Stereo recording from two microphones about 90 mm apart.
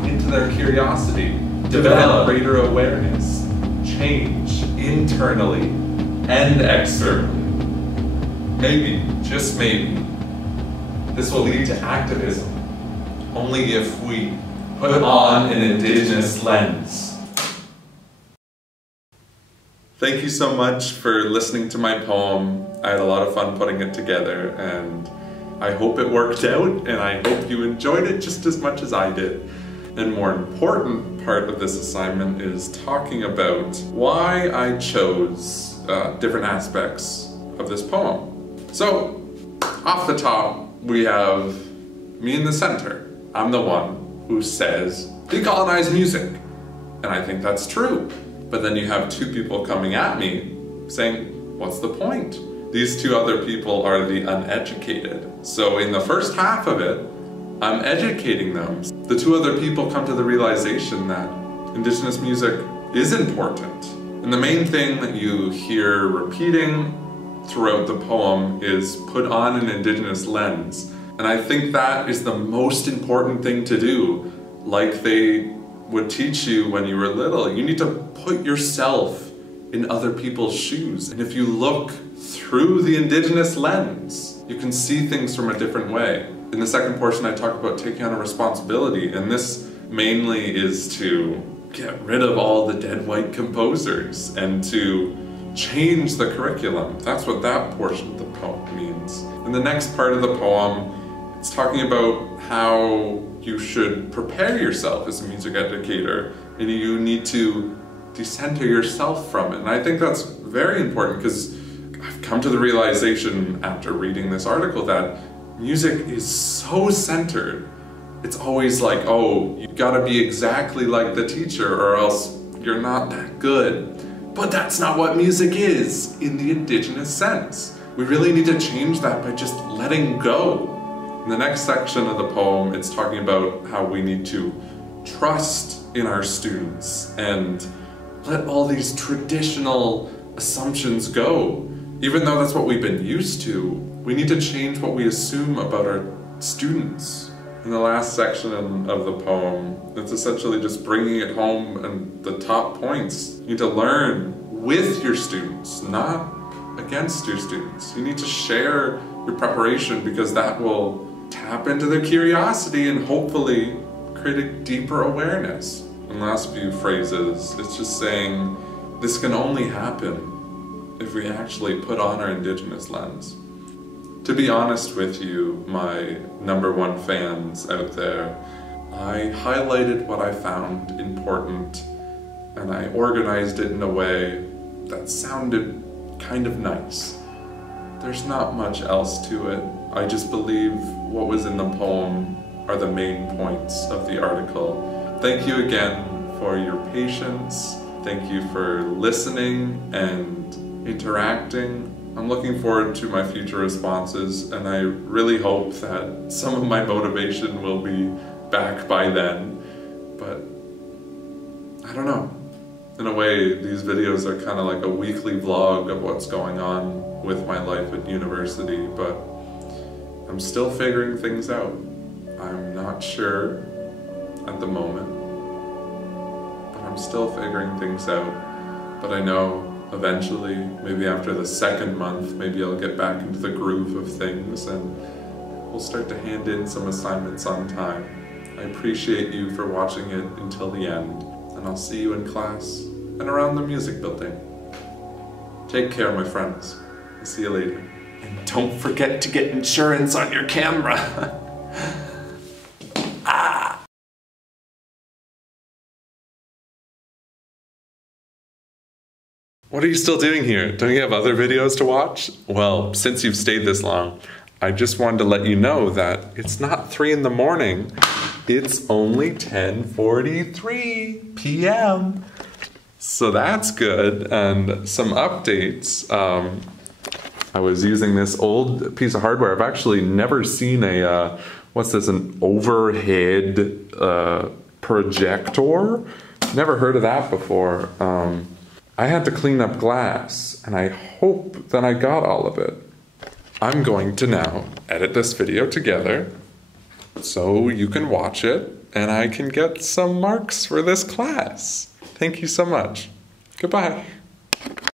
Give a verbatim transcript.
into their curiosity, develop greater awareness, change internally and externally. Maybe, just maybe, this will lead to activism, only if we put on an Indigenous lens. Thank you so much for listening to my poem. I had a lot of fun putting it together, and I hope it worked out, and I hope you enjoyed it just as much as I did. And more important part of this assignment is talking about why I chose uh, different aspects of this poem. So, off the top, we have me in the center. I'm the one who says, decolonize music. And I think that's true. But then you have two people coming at me saying, what's the point? These two other people are the uneducated. So in the first half of it, I'm educating them. The two other people come to the realization that Indigenous music is important. And the main thing that you hear repeating throughout the poem is put on an Indigenous lens. And I think that is the most important thing to do. Like they would teach you when you were little. You need to put yourself in other people's shoes. And if you look through the Indigenous lens, you can see things from a different way. In the second portion, I talk about taking on a responsibility, and this mainly is to get rid of all the dead white composers and to change the curriculum. That's what that portion of the poem means. In the next part of the poem, it's talking about how you should prepare yourself as a music educator, and you need to decenter yourself from it. And I think that's very important because I've come to the realization after reading this article that music is so centered. It's always like, oh, you gotta be exactly like the teacher or else you're not that good. But that's not what music is in the Indigenous sense. We really need to change that by just letting go. In the next section of the poem, it's talking about how we need to trust in our students and let all these traditional assumptions go. Even though that's what we've been used to, we need to change what we assume about our students. In the last section of the poem, it's essentially just bringing it home and the top points. You need to learn with your students, not against your students. You need to share your preparation because that will tap into their curiosity and hopefully create a deeper awareness. And last few phrases, it's just saying, this can only happen if we actually put on our Indigenous lens. To be honest with you, my number one fans out there, I highlighted what I found important and I organized it in a way that sounded kind of nice. There's not much else to it. I just believe what was in the poem are the main points of the article. Thank you again for your patience. Thank you for listening and interacting. I'm looking forward to my future responses, and I really hope that some of my motivation will be back by then. But I don't know. In a way, these videos are kind of like a weekly vlog of what's going on with my life at university, but I'm still figuring things out. I'm not sure at the moment, but I'm still figuring things out. But I know eventually, maybe after the second month, maybe I'll get back into the groove of things and we'll start to hand in some assignments on time. I appreciate you for watching it until the end, and I'll see you in class and around the music building. Take care, my friends. I'll see you later. And don't forget to get insurance on your camera. What are you still doing here? Don't you have other videos to watch? Well, since you've stayed this long, I just wanted to let you know that it's not three in the morning. It's only ten forty-three p m So that's good. And some updates. Um, I was using this old piece of hardware. I've actually never seen a, uh, what's this, an overhead uh, projector? Never heard of that before. Um, I had to clean up glass, and I hope that I got all of it. I'm going to now edit this video together so you can watch it and I can get some marks for this class. Thank you so much. Goodbye.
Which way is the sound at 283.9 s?
10° right (ahead or behind).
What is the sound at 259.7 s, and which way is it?
Speech, centre (ahead or behind).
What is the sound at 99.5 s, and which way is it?
Speech, centre (ahead or behind).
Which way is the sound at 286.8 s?
20° right (ahead or behind).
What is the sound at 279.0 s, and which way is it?
Speech, 5° right (ahead or behind).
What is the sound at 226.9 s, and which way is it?
Speech, centre (ahead or behind).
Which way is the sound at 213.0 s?
Centre (ahead or behind).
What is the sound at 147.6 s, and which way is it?
Speech, centre (ahead or behind).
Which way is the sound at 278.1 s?
10° left (ahead or behind).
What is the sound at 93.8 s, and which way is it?
Speech, centre (ahead or behind).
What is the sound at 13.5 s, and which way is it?
Speech, centre (ahead or behind).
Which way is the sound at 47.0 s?
Centre (ahead or behind).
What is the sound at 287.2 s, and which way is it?
Speech, 30° right (ahead or behind).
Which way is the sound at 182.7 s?
Centre (ahead or behind).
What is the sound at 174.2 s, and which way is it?
Speech, centre (ahead or behind).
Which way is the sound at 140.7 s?
Centre (ahead or behind).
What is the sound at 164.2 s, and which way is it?
Speech, centre (ahead or behind).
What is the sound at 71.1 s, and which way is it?
Speech, centre (ahead or behind).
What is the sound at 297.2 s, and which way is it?
Speech, centre (ahead or behind).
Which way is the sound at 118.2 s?
Centre (ahead or behind).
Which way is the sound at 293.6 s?
10° left (ahead or behind).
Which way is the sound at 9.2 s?
Centre (ahead or behind).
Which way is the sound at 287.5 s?
20° right (ahead or behind).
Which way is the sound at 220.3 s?
Centre (ahead or behind).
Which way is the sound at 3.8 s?
5° right (ahead or behind).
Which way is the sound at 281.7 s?
5° right (ahead or behind).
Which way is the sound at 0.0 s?
5° right (ahead or behind).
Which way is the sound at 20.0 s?
Centre (ahead or behind).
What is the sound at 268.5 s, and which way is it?
Speech, 45° right (ahead or behind).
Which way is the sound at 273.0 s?
Centre (ahead or behind).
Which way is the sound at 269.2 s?
Centre (ahead or behind).